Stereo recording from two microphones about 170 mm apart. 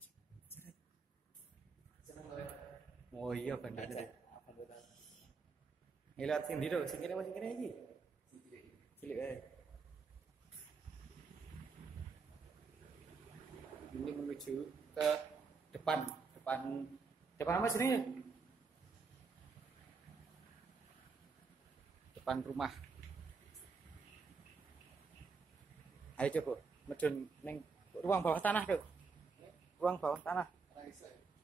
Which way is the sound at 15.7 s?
5° left (ahead or behind).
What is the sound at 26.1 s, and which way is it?
Speech, 5° left (ahead or behind).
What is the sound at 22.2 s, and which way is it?
Speech, centre (ahead or behind).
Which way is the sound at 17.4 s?
15° left (ahead or behind).